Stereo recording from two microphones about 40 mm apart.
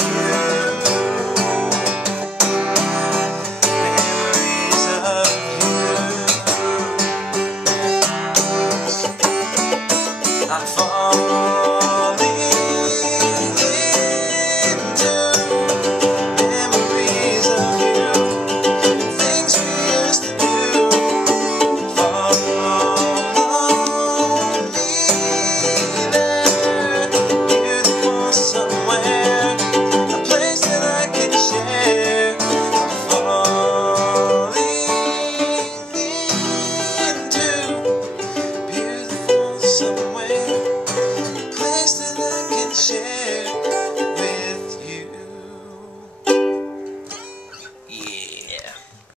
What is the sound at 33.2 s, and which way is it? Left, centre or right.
Music, centre.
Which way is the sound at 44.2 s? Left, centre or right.
Left.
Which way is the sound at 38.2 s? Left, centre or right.
Centre.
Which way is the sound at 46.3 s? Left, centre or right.
Centre.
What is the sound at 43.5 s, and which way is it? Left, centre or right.
Music, centre.